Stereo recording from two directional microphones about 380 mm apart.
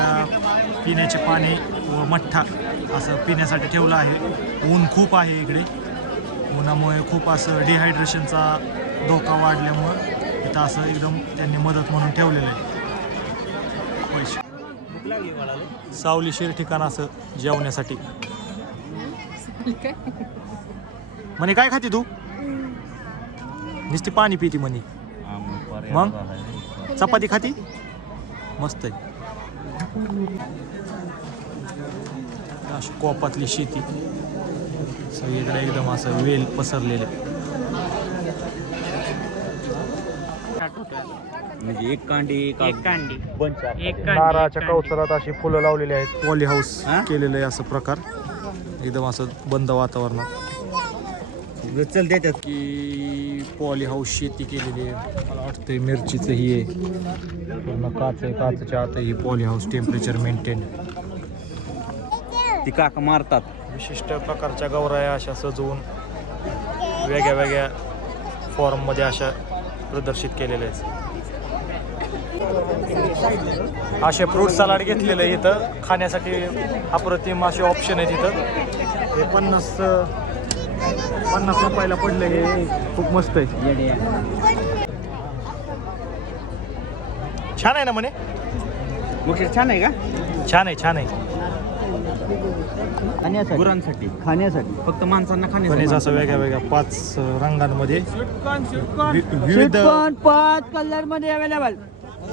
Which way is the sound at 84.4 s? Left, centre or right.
Left.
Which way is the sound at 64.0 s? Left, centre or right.
Centre.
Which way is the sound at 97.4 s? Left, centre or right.
Centre.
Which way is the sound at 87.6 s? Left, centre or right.
Centre.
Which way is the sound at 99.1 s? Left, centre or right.
Right.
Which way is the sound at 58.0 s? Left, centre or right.
Centre.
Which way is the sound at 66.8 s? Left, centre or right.
Centre.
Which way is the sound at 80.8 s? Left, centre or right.
Centre.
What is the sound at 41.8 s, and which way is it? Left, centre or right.
Speech, right.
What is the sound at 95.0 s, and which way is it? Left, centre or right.
Speech, right.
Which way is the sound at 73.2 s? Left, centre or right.
Centre.